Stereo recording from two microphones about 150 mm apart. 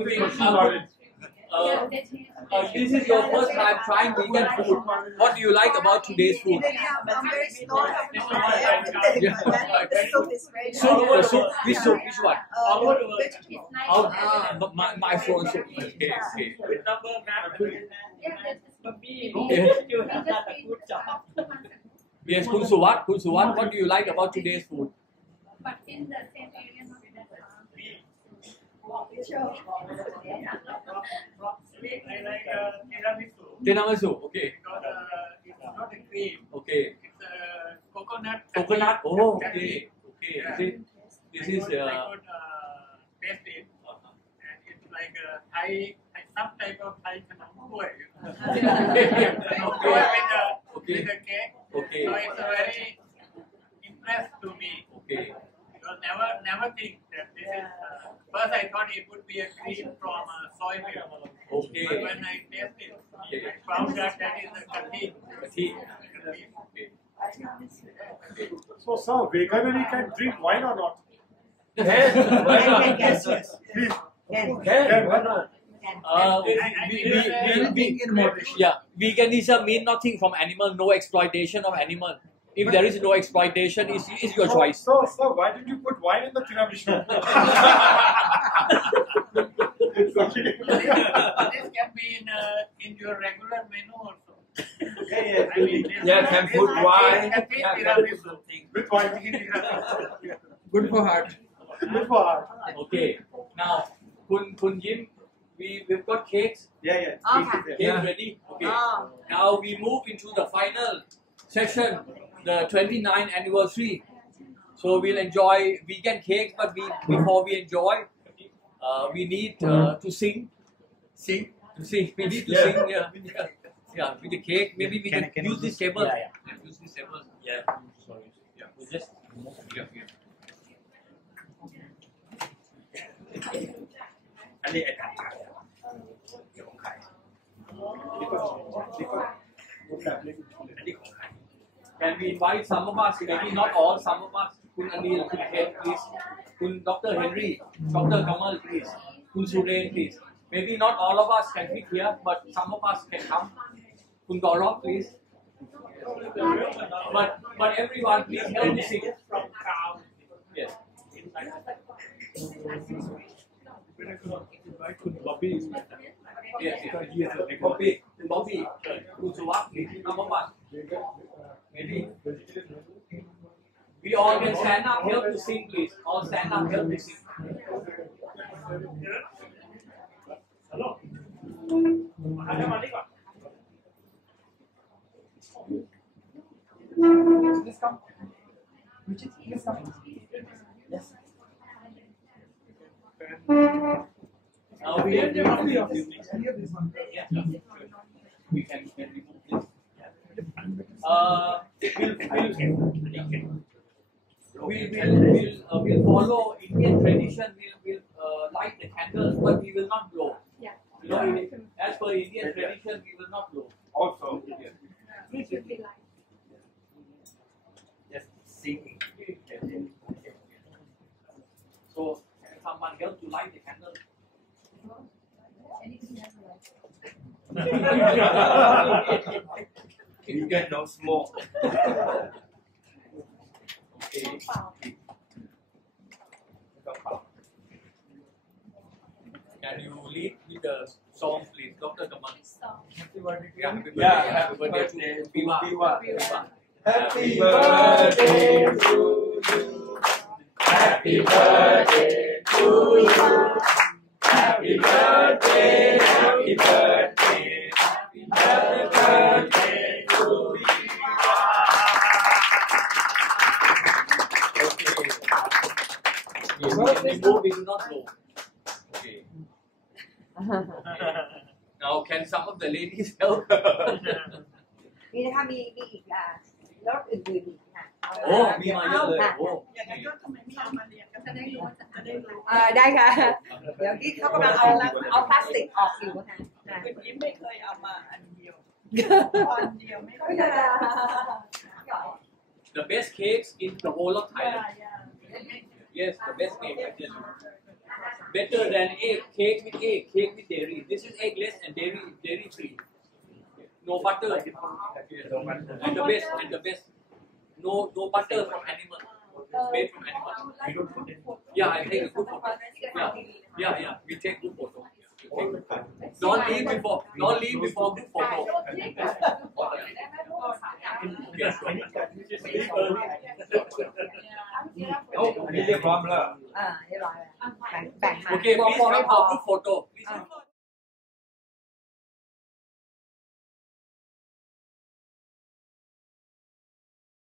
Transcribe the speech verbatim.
Uh, uh, this is your first time trying vegan food. What do you like about today's food? Yeah. Soup, the soup, which soup, which one? Oh, uh, my, my phone soup. Okay, okay. Yes, Kun Suwat, Kun Suwat, what do you like about today's food? But in the same area, not that. I like uh, tiramisu. Tiramisu, okay. Because uh, it's not a cream. Okay. It's a coconut. Coconut. Oh, okay. Okay. Yeah. This is this is. Uh, I got uh, pasted, uh-huh. And it's like a high, some type of high kanamboy. Okay. Okay. With the cake. Okay. So it's a very impressed to me. Okay. Because never, never think that this is. Uh, first, I thought it would be a cream from uh, soy milk. Okay. But when I tasted, okay. I found that that is a kathi. Kathi. Okay. Okay. So, sir, veganally can drink wine or not? Yes. Yes. Yes. Please. Can. Can. Why not? Uh, we, we, we, we, yeah, veganism means nothing from animal, no exploitation of animal. If there is no exploitation, it's, it's your so, choice. So, so, why did you put wine in the tiramisu? It's okay. This can be in, uh, in your regular menu also. Yeah, yeah. I mean, yeah, can put wine. Yeah, with wine. Good for heart. Good for heart. Okay. Now, Kun Kun Yim, we we've got cakes. Yeah, yeah. Okay. Cake yeah. ready. Okay. Oh. Now we move into the final session. The twenty-ninth anniversary. So we'll enjoy vegan cakes, but we, before we enjoy, uh, we need uh, to sing. Sing? To sing. We need to yeah. sing, yeah. yeah. Yeah, with the cake. Maybe we can, can, can use this table. Yeah, yeah. Use this table. Yeah. Sorry. Yeah. We'll just move. Yeah, yeah. Can we invite some of us, maybe not all, some of us, Kun Anil, Kun Ken, please, Kun Doctor Henry, Doctor Kamal, please, Kun Suren, please. Maybe not all of us can fit here, but some of us can come. Kun Gaurav, please. But, but everyone, please help me sing. Yes. Bobby. Yes, yes. Bobby, Bobby, Kun Suwat, some of us. Maybe we all can stand up, help to sing, please. All stand up, help to sing. Hello. Please come. Richard, please come. Yes. Now we have the of you, please. Yeah. We can, can remove this. Uh, we'll, we'll, we will we'll, uh, we'll follow Indian tradition. We'll, we'll uh, light the candles, but we will not blow. Yeah. You know, yeah. As per Indian tradition, we will not blow. Also, yeah. We should be light. Just singing. So, can someone help to light the candle? You get no smoke. Okay. Can you lead with the song, please, Doctor Kamal? Happy birthday. Yeah, happy birthday. Yeah, happy birthday. Viva. Viva. Viva. Happy birthday to you. Happy birthday to you. Happy birthday. Happy birthday. Happy birthday to you. Okay. Okay. The mood is not low. Okay. Now, can some of the ladies help? มีนะคะมีมีอีกอ่ะรถอื่นๆอีกค่ะโอ้มีมาเยอะเลยโอ้อย่างนั้นก็ทำไมไม่เอามาเรียนก็จะได้รู้จะได้รู้อ่าได้ค่ะเดี๋ยวที่เขากำลังเอาเอาพลาสติกออกอยู่ค่ะคุณยิ้มไม่เคยเอามาอันเดียวอันเดียวไม่เคย The best cakes in the whole of Thailand. Yes, the best cake actually. Better than egg cake with egg, cake with dairy. This is eggless and dairy dairy free. No butter. And the best, and the best. No, no butter from animal. Made from animal. Yeah, I take a good photo. Yeah, yeah, yeah. We take good photo. Don't leave before. Don't leave before good photo. Okay, please come for good photo. Please.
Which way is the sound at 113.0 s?
90° right.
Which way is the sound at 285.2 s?
35° right (ahead or behind).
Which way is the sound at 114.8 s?
5° right (ahead or behind).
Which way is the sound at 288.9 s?
90° right.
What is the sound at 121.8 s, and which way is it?
A man's voice, centre (ahead or behind).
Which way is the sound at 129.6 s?
5° right (ahead or behind).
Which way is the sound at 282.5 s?
85° right.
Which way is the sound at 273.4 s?
20° right (ahead or behind).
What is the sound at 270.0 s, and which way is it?
A woman's voice, 5° left (ahead or behind).